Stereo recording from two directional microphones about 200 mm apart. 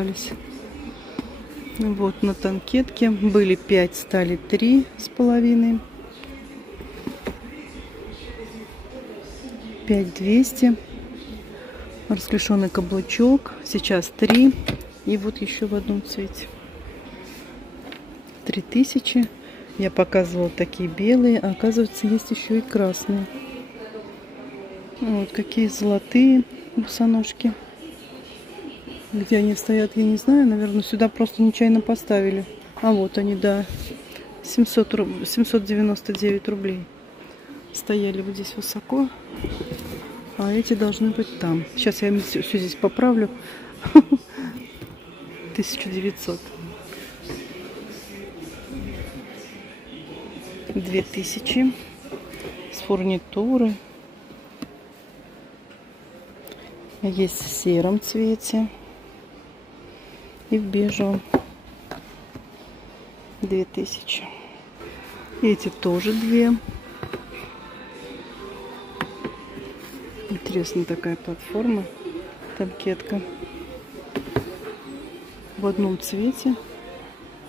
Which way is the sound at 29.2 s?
30° left (ahead or behind).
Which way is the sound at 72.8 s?
10° left (ahead or behind).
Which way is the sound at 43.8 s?
15° left (ahead or behind).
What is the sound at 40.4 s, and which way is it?
Speech, 25° left (ahead or behind).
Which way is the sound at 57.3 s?
30° left (ahead or behind).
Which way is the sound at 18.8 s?
20° left (ahead or behind).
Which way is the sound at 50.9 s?
15° left (ahead or behind).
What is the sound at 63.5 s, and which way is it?
Speech, 15° left (ahead or behind).